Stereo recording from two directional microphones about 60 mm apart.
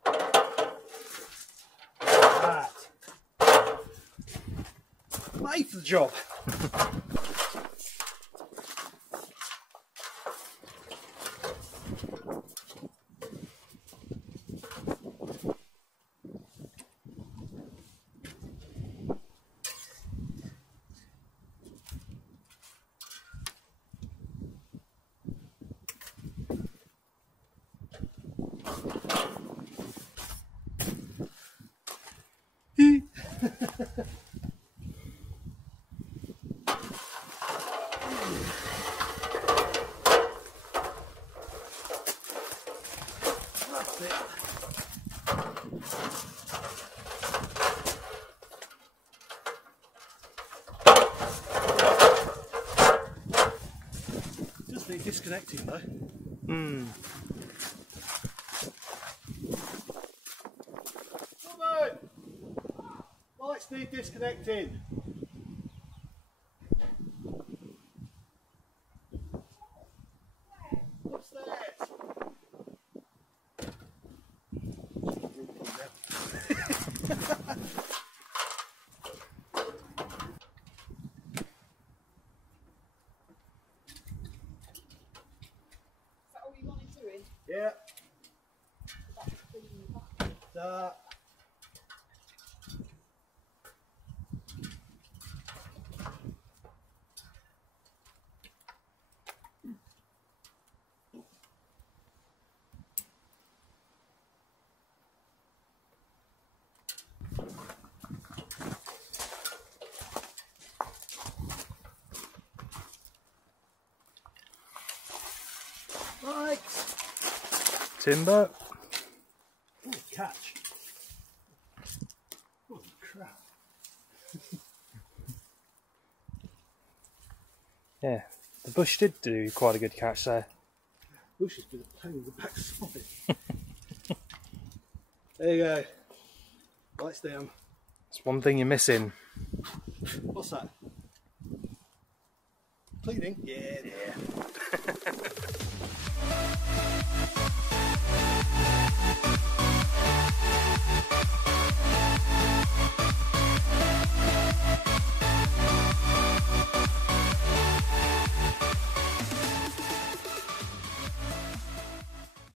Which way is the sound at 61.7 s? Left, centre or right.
Centre.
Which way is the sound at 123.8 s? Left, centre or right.
Right.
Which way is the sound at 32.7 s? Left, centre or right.
Centre.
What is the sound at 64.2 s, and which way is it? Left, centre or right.
A man's voice, centre.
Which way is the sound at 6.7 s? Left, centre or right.
Right.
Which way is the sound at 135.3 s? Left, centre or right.
Centre.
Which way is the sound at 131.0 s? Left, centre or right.
Right.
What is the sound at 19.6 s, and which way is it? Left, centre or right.
Vehicle, right.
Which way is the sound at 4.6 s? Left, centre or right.
Right.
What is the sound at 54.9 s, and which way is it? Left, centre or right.
Speech, right.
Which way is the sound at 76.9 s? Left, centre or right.
Right.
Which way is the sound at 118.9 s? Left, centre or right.
Centre.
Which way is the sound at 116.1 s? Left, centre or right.
Centre.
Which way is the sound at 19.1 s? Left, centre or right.
Right.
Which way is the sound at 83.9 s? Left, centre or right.
Centre.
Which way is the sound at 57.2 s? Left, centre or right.
Right.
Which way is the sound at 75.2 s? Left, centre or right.
Centre.